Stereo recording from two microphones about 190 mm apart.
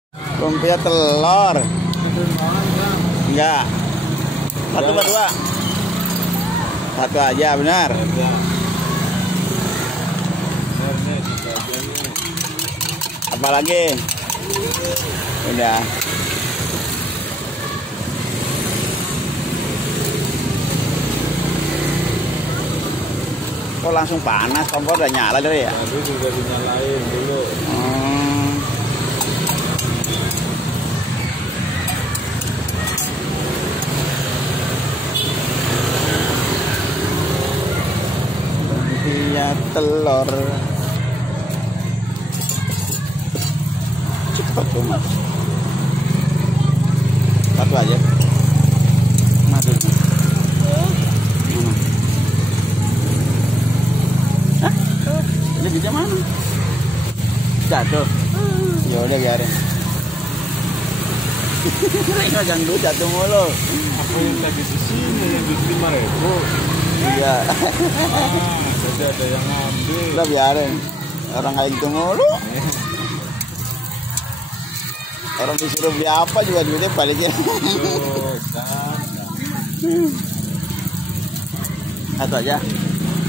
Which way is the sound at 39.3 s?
10° left (ahead or behind).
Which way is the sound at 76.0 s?
20° left (ahead or behind).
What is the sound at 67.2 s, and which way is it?
Speech, 10° left (ahead or behind).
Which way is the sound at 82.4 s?
10° left (ahead or behind).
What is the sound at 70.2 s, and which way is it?
Speech, 20° left (ahead or behind).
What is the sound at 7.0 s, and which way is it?
Speech, 30° left (ahead or behind).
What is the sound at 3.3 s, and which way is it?
Speech, 35° left (ahead or behind).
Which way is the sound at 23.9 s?
40° left (ahead or behind).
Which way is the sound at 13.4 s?
30° left (ahead or behind).